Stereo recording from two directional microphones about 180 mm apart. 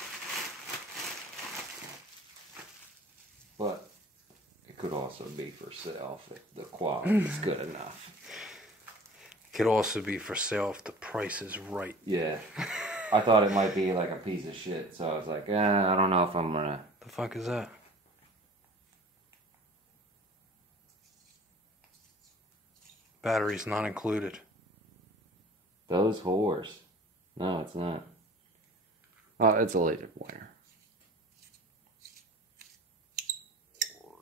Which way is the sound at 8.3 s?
5° right (ahead or behind).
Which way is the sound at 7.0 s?
10° right (ahead or behind).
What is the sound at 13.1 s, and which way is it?
Speech, 25° right (ahead or behind).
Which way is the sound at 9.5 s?
5° right (ahead or behind).